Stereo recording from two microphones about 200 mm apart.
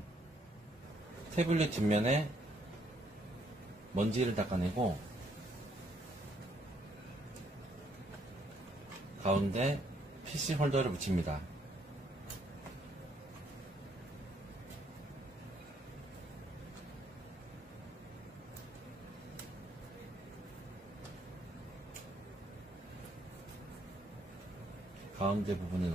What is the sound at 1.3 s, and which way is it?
Speech, 35° right (ahead or behind).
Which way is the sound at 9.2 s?
35° right (ahead or behind).